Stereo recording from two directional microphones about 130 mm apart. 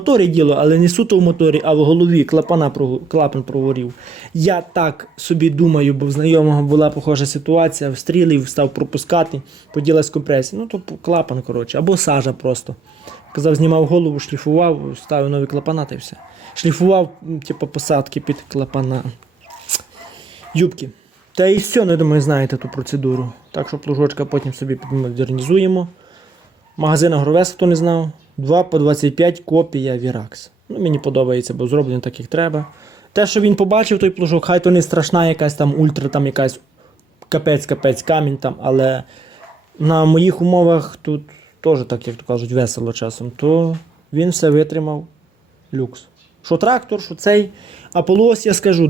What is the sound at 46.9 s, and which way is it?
Speech, 20° right (ahead or behind).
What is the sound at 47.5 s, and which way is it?
Speech, 45° right (ahead or behind).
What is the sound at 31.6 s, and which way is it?
Speech, 50° right (ahead or behind).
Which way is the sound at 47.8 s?
65° right (ahead or behind).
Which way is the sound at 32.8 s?
25° right (ahead or behind).